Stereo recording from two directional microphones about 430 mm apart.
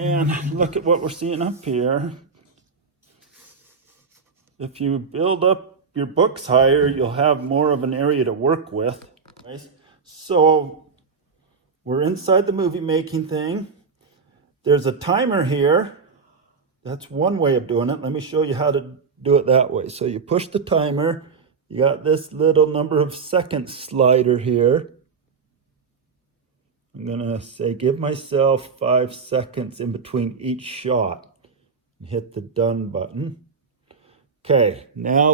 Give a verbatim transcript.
And look at what we're seeing up here. If you build up your books higher, you'll have more of an area to work with. So we're inside the movie making thing. There's a timer here. That's one way of doing it. Let me show you how to do it that way. So you push the timer. You got this little number of seconds slider here. I'm gonna say give myself five seconds in between each shot. Hit the done button. Okay, now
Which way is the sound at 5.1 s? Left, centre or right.
Centre.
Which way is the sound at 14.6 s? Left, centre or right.
Centre.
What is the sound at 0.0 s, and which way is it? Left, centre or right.
Speech, centre.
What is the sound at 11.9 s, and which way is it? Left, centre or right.
Speech, centre.